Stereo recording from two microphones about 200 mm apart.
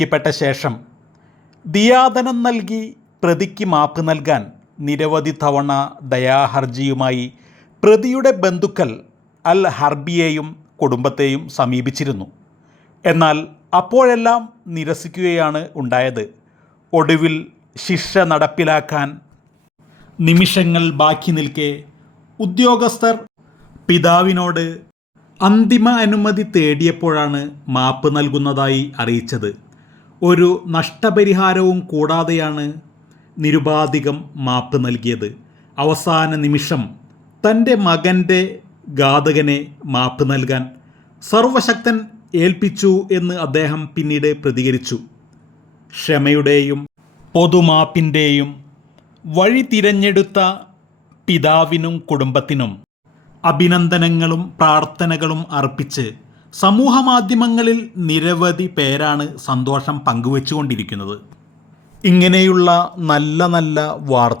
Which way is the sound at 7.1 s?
15° right (ahead or behind).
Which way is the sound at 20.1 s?
30° left (ahead or behind).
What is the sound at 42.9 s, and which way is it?
A man's voice, 15° left (ahead or behind).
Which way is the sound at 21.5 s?
25° left (ahead or behind).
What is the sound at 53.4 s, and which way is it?
A man's voice, 15° left (ahead or behind).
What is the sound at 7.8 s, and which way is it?
A man's voice, centre (ahead or behind).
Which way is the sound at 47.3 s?
30° left (ahead or behind).